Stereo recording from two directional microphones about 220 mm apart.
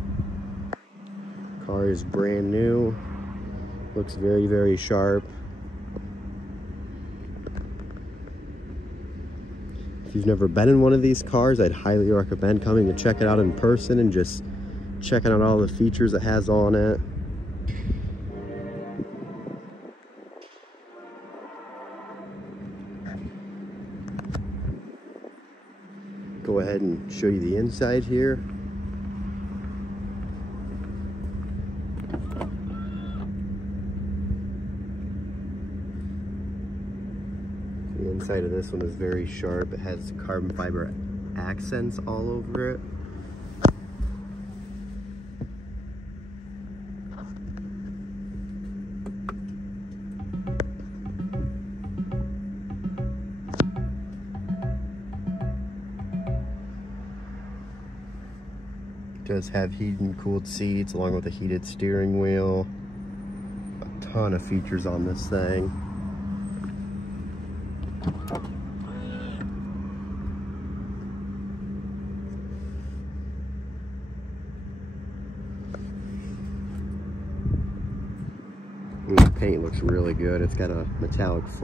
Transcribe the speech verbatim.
Car is brand new. Looks very, very sharp. If you've never been in one of these cars, I'd highly recommend coming to check it out in person and just checking out all the features it has on it. Go ahead and show you the inside here. The inside of this one is very sharp. It has carbon fiber accents all over it. It does have heated and cooled seats along with a heated steering wheel. A ton of features on this thing. The paint looks really good. It's got a metallic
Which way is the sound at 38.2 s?
10° left (ahead or behind).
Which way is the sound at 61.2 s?
20° left (ahead or behind).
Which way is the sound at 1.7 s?
20° left (ahead or behind).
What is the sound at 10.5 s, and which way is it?
Speech, 25° left (ahead or behind).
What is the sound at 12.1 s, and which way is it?
Speech, 5° left (ahead or behind).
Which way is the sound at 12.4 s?
25° left (ahead or behind).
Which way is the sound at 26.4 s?
15° left (ahead or behind).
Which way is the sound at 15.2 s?
25° left (ahead or behind).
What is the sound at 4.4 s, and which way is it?
Speech, 15° left (ahead or behind).